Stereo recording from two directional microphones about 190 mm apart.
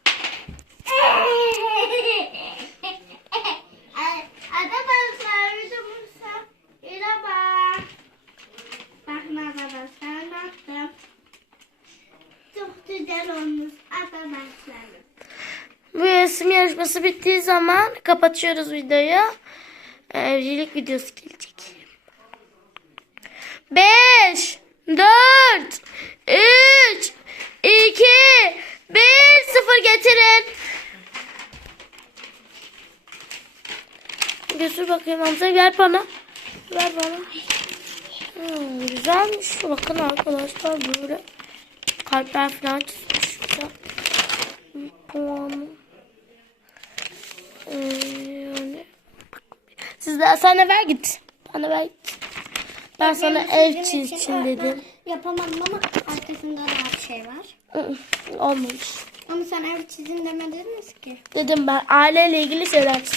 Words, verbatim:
आता समोसा इला बा bakma arkadaşlar ne yaptım? Çok güzel olmuş arkadaşlar. Bu resim yarışması bittiği zaman kapatıyoruz videoyu. Evlilik videosu gelecek. beş, dört, üç, iki, bir, sıfır getirin. Götür bakayım Hamza, ver bana. Ver bana. Hmm, güzelmiş. Bakın arkadaşlar böyle kalpler falan çizmiş. Puanı. Ee, yani. Sizler sana ver git. Bana ver git. Ben, ben sana ev çizsin dedim. Yapamadım ama arkasında daha bir şey var. Olmamış. Ama sen ev çizin demediniz ki. Dedim ben aileyle ilgili şeyler çizdim.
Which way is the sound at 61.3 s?
25° right (ahead or behind).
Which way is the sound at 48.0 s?
Centre (ahead or behind).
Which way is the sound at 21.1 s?
Centre (ahead or behind).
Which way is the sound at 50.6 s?
50° right (ahead or behind).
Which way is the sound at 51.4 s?
25° right (ahead or behind).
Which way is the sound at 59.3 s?
40° right (ahead or behind).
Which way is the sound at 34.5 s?
5° right (ahead or behind).